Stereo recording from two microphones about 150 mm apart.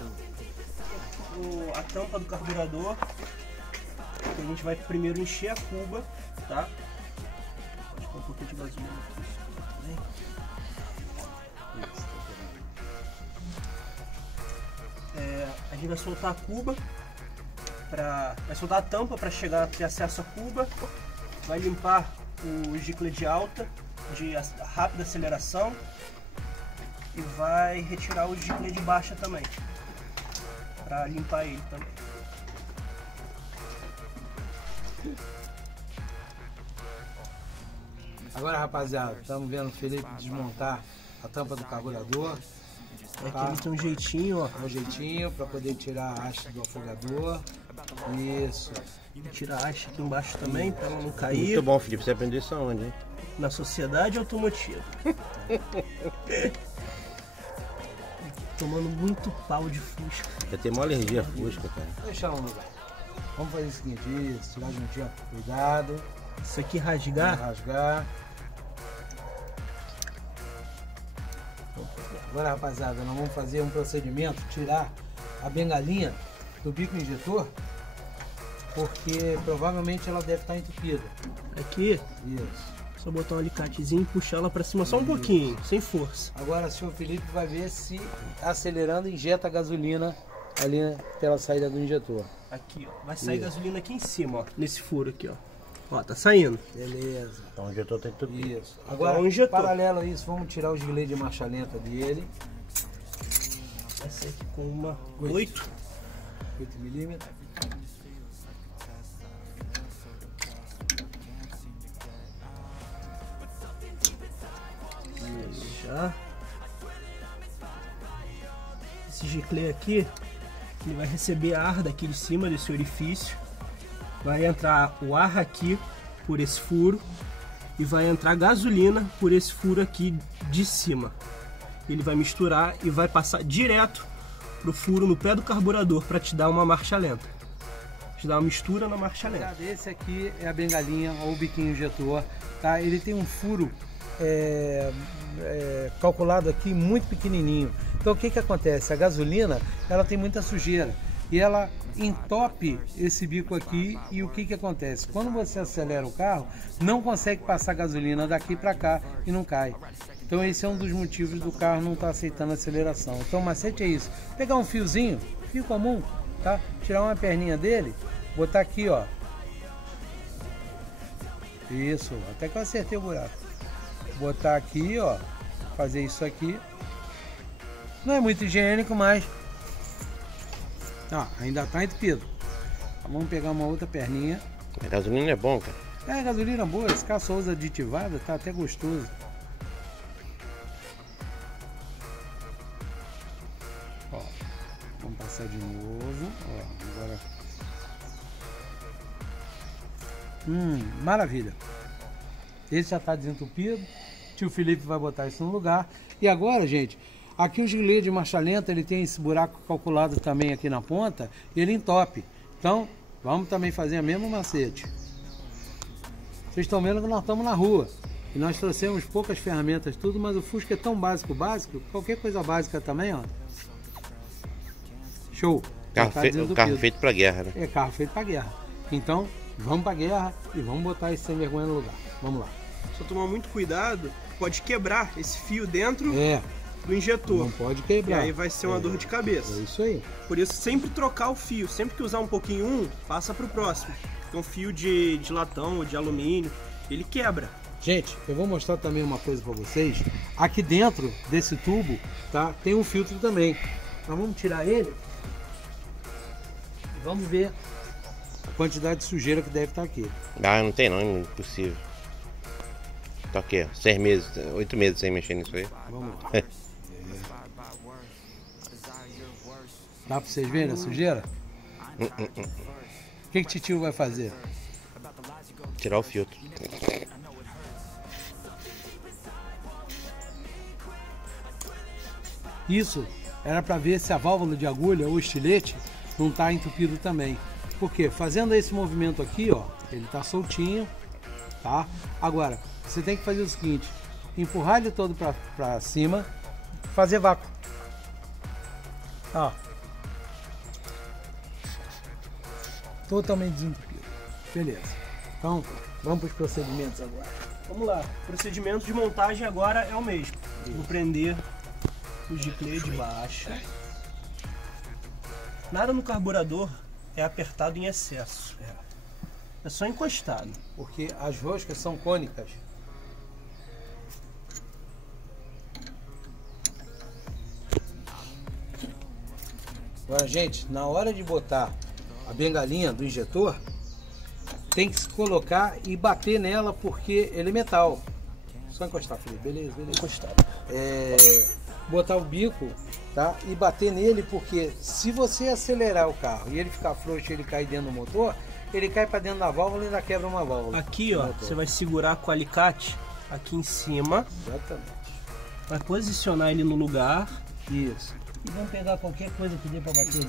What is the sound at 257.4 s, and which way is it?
Speech, centre (ahead or behind).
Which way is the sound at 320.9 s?
15° right (ahead or behind).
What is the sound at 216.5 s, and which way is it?
Speech, 5° right (ahead or behind).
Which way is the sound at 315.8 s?
30° right (ahead or behind).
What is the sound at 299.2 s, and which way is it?
Speech, centre (ahead or behind).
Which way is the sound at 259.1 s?
5° right (ahead or behind).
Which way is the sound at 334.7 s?
5° right (ahead or behind).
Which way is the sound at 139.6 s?
5° right (ahead or behind).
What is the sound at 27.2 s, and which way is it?
Speech, centre (ahead or behind).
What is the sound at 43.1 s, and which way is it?
Speech, centre (ahead or behind).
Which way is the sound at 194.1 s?
Centre (ahead or behind).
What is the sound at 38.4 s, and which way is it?
Speech, 15° right (ahead or behind).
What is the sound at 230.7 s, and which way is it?
Speech, 25° right (ahead or behind).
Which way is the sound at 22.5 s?
Centre (ahead or behind).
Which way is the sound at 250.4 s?
15° right (ahead or behind).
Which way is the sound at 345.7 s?
15° right (ahead or behind).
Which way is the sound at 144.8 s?
Centre (ahead or behind).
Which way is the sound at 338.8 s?
10° right (ahead or behind).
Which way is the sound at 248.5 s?
35° right (ahead or behind).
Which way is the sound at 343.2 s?
25° right (ahead or behind).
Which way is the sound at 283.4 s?
10° right (ahead or behind).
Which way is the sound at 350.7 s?
45° right (ahead or behind).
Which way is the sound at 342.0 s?
35° right (ahead or behind).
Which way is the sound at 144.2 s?
20° right (ahead or behind).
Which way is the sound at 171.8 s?
10° right (ahead or behind).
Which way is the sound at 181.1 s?
5° right (ahead or behind).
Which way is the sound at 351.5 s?
25° right (ahead or behind).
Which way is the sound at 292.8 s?
5° right (ahead or behind).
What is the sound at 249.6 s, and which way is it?
Speech, centre (ahead or behind).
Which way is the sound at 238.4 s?
5° left (ahead or behind).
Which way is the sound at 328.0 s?
Centre (ahead or behind).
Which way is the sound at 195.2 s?
Centre (ahead or behind).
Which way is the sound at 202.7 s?
5° right (ahead or behind).